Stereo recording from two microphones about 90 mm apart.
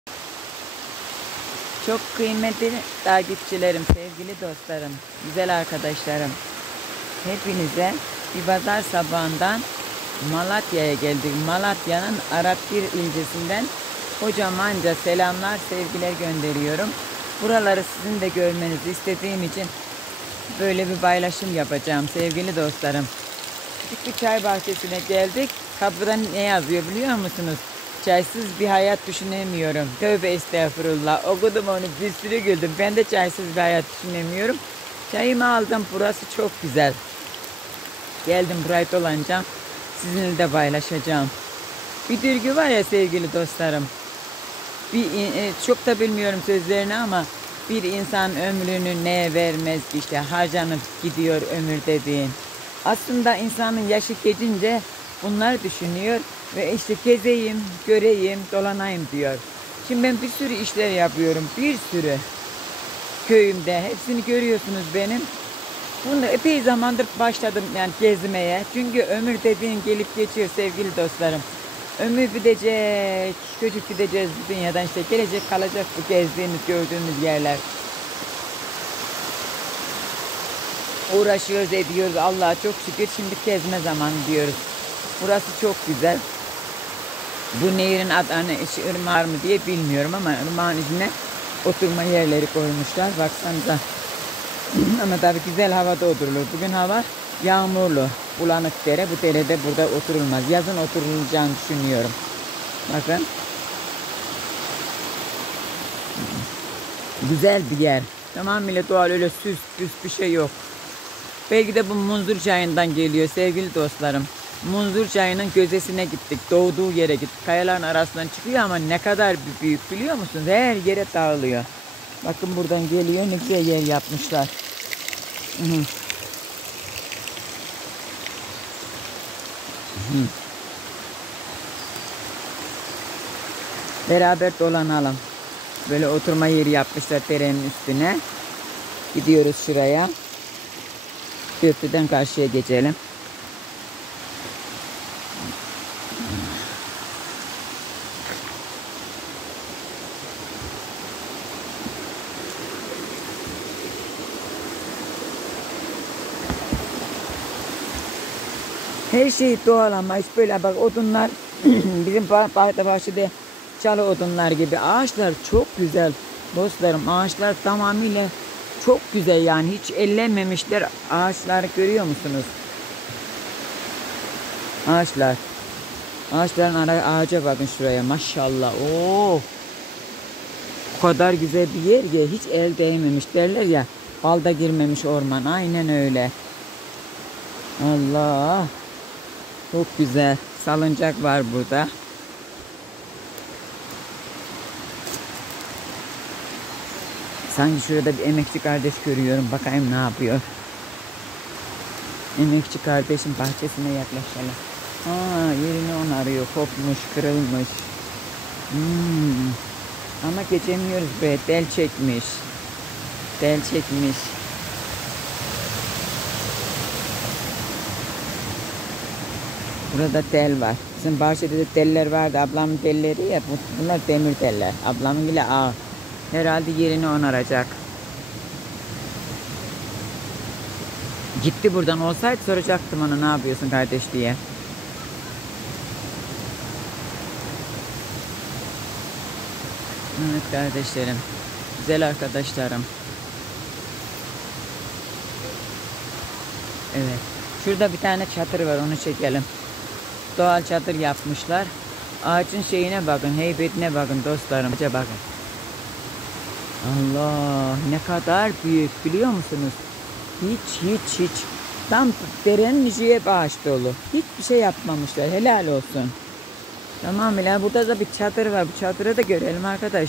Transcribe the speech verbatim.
Çok kıymetli takipçilerim, sevgili dostlarım, güzel arkadaşlarım. Hepinize bir pazar sabahından Malatya'ya geldik. Malatya'nın Arapgir ilçesinden kocamanca selamlar, sevgiler gönderiyorum. Buraları sizin de görmenizi istediğim için böyle bir paylaşım yapacağım sevgili dostlarım. Küçük bir çay bahçesine geldik. Kapıda ne yazıyor biliyor musunuz? Çaysız bir hayat düşünemiyorum. Tövbe estağfurullah. Okudum onu, bir sürü güldüm. Ben de çaysız bir hayat düşünemiyorum. Çayımı aldım. Burası çok güzel. Geldim, burayı dolanacağım. Sizinle de paylaşacağım. Bir dürgü var ya sevgili dostlarım. Bir, çok da bilmiyorum sözlerini ama bir insan ömrünü neye vermez işte, harcanıp gidiyor ömür dediğin. Aslında insanın yaşı geçince bunlar düşünüyor ve işte gezeyim, göreyim, dolanayım diyor. Şimdi ben bir sürü işler yapıyorum, bir sürü köyümde. Hepsini görüyorsunuz benim. Bunu epey zamandır başladım yani gezmeye. Çünkü ömür dediğin gelip geçiyor sevgili dostlarım. Ömür bitecek, çocuk gideceğiz bu dünyadan, işte gelecek kalacak bu gezdiğimiz, gördüğümüz yerler. Uğraşıyoruz, ediyoruz, Allah'a çok şükür şimdi gezme zamanı diyoruz. Burası çok güzel. Bu nehrin adı hani ırmağı mı diye bilmiyorum ama ırmağın içine oturma yerleri koymuşlar. Baksanıza. Ama tabii güzel havada oturulur. Bugün hava yağmurlu. Bulanık dere. Bu derede burada oturulmaz. Yazın oturulacağını düşünüyorum. Bakın. Güzel bir yer. Tamamıyla doğal, öyle süs süs bir şey yok. Belki de bu Munzur Çayı'ndan geliyor sevgili dostlarım. Munzur Çayı'nın gözesine gittik. Doğduğu yere gittik. Kayaların arasından çıkıyor ama ne kadar büyük biliyor musunuz? Her yere dağılıyor. Bakın buradan geliyor. Ne güzel yer yapmışlar. Hı -hı. Hı -hı. Beraber dolanalım. Böyle oturma yeri yapmışlar derenin üstüne. Gidiyoruz şuraya. Köprüden karşıya geçelim. Her şey doğal ama hiç böyle bak, odunlar bizim bahçede çalı odunlar gibi. Ağaçlar çok güzel dostlarım. Ağaçlar tamamıyla çok güzel yani, hiç ellenmemişler. Ağaçları görüyor musunuz? Ağaçlar. Ağaçların ağaca bakın şuraya, maşallah. Oo. O kadar güzel bir yer ki hiç el değmemiş derler ya. Balda girmemiş orman. Aynen öyle. Allah. Çok güzel. Salıncak var burada. Sanki şurada bir emekçi kardeş görüyorum. Bakayım ne yapıyor. Emekçi kardeşin bahçesine yaklaşalım. Aa, yerini onarıyor. Kopmuş, kırılmış. Hmm. Ama geçemiyoruz buraya. Del çekmiş. Del çekmiş. Burada del var. Bizim bahçede de deller vardı. Ablamın delleri ya. Bunlar demir deller. Ablamın bile ağır. Herhalde yerini onaracak. Gitti buradan, olsaydı soracaktım ona, ne yapıyorsun kardeş diye. Evet kardeşlerim. Güzel arkadaşlarım. Evet. Şurada bir tane çadır var, onu çekelim. Doğal çadır yapmışlar. Ağacın şeyine bakın, heybetine bakın dostlarım. Bakın. Allah, ne kadar büyük biliyor musunuz? Hiç hiç hiç. Tam derenin içi hep ağaç dolu. Hiçbir şey yapmamışlar. Helal olsun. Tamamıyla burada da bir çadır var. Bu çadırı da görelim arkadaş.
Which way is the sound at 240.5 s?
Centre (ahead or behind).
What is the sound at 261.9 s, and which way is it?
Speech, 60° left (ahead or behind).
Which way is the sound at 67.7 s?
10° left (ahead or behind).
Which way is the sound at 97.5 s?
40° left (ahead or behind).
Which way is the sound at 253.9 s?
5° left (ahead or behind).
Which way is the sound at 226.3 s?
20° left (ahead or behind).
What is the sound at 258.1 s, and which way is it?
Speech, 20° left (ahead or behind).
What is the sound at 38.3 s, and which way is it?
Speech, 5° left (ahead or behind).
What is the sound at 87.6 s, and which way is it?
Speech, centre (ahead or behind).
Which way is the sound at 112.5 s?
Centre (ahead or behind).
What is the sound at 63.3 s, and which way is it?
Speech, 5° left (ahead or behind).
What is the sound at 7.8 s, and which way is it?
Speech, 20° right (ahead or behind).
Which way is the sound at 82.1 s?
5° right (ahead or behind).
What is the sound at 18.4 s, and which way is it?
Speech, 15° right (ahead or behind).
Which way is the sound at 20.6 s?
5° left (ahead or behind).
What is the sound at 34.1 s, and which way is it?
Speech, 15° left (ahead or behind).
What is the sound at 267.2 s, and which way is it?
Speech, 45° left (ahead or behind).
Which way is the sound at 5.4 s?
10° right (ahead or behind).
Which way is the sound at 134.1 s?
35° left (ahead or behind).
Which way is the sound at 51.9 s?
20° left (ahead or behind).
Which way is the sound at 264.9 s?
90° left.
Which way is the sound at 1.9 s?
25° right (ahead or behind).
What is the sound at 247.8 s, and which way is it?
Speech, 10° right (ahead or behind).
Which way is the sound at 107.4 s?
35° left (ahead or behind).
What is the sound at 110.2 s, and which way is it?
Speech, 10° left (ahead or behind).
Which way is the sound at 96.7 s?
50° left (ahead or behind).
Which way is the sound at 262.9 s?
35° left (ahead or behind).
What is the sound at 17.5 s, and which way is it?
Speech, 5° left (ahead or behind).